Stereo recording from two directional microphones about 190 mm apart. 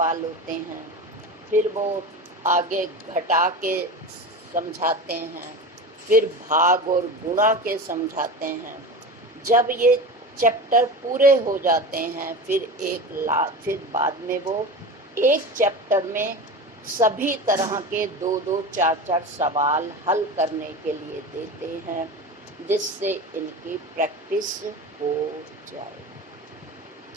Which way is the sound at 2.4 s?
40° right (ahead or behind).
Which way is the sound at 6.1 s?
45° right (ahead or behind).